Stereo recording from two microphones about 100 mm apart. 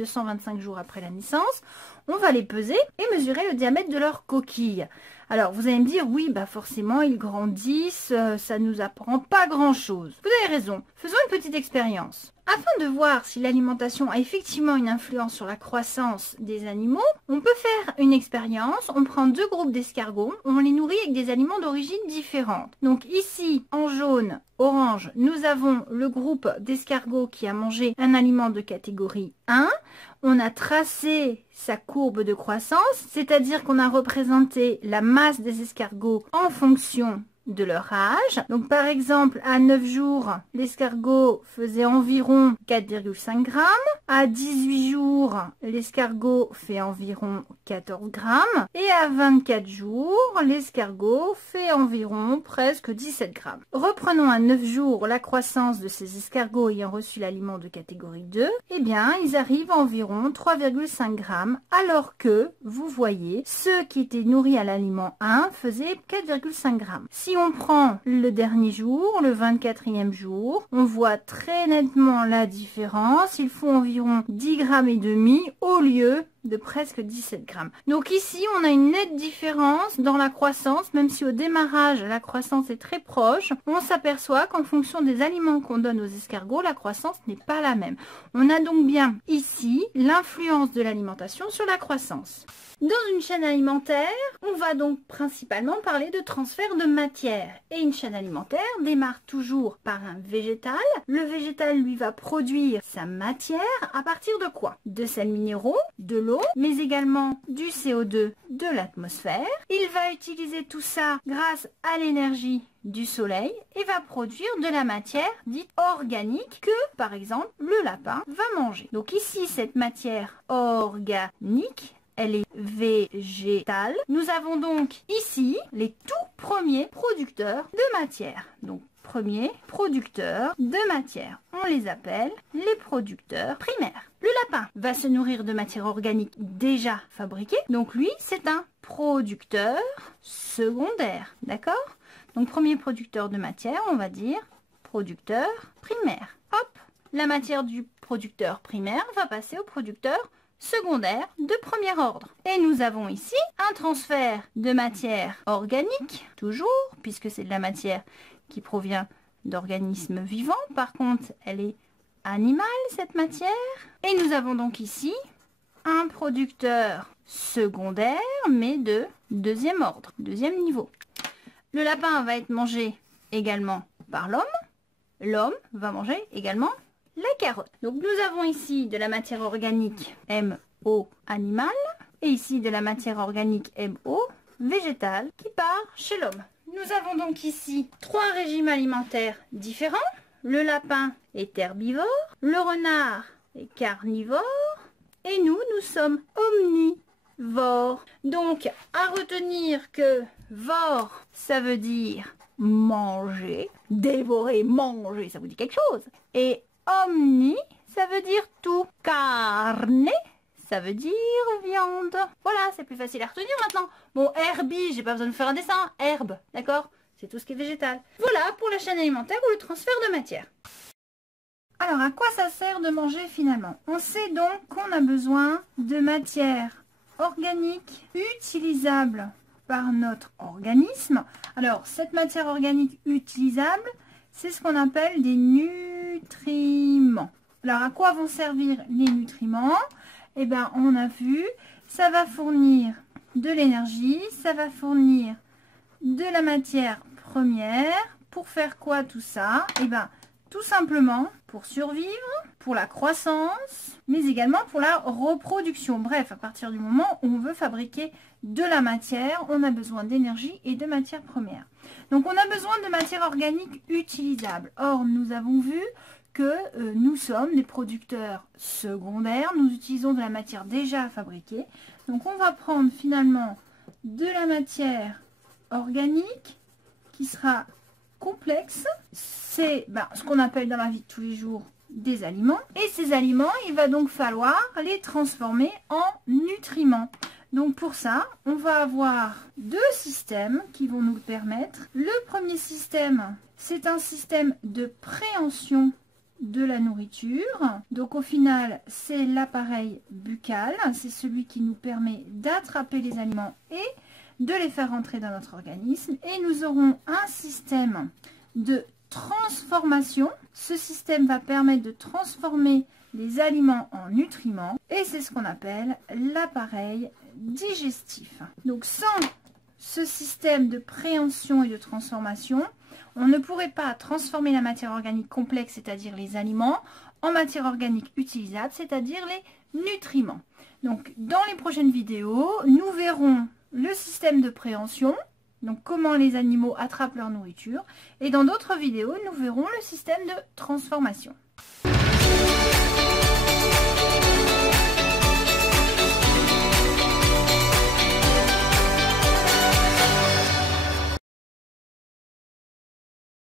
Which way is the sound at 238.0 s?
25° right (ahead or behind).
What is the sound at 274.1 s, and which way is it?
Speech, 55° right (ahead or behind).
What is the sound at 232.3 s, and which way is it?
A woman's voice, 25° right (ahead or behind).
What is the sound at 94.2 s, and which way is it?
Speech, 10° left (ahead or behind).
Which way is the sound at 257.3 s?
15° right (ahead or behind).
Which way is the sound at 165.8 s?
Centre (ahead or behind).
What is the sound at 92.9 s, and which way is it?
Speech, 10° left (ahead or behind).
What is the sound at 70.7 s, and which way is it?
Speech, 30° right (ahead or behind).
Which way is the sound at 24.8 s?
5° right (ahead or behind).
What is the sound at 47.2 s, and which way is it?
Speech, 30° right (ahead or behind).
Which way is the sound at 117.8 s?
5° left (ahead or behind).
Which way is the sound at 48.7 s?
20° right (ahead or behind).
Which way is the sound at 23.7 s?
20° right (ahead or behind).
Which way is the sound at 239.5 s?
20° right (ahead or behind).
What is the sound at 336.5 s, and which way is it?
A woman's voice, 10° right (ahead or behind).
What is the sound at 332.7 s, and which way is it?
Speech, 20° right (ahead or behind).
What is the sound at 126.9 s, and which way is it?
Speech, 35° left (ahead or behind).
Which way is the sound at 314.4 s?
25° right (ahead or behind).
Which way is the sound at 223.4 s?
25° right (ahead or behind).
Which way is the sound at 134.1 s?
5° left (ahead or behind).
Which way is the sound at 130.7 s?
20° left (ahead or behind).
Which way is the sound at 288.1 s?
30° right (ahead or behind).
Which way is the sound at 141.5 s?
Centre (ahead or behind).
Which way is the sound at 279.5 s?
25° right (ahead or behind).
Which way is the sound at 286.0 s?
5° right (ahead or behind).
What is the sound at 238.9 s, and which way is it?
Speech, 40° right (ahead or behind).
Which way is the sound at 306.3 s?
40° right (ahead or behind).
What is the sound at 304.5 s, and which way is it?
A woman's voice, 20° right (ahead or behind).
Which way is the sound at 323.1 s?
20° right (ahead or behind).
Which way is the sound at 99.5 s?
5° left (ahead or behind).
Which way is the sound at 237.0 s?
10° right (ahead or behind).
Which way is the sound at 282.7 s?
25° right (ahead or behind).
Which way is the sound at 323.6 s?
5° right (ahead or behind).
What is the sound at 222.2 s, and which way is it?
A woman's voice, 25° right (ahead or behind).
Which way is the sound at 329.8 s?
10° right (ahead or behind).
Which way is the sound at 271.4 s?
40° right (ahead or behind).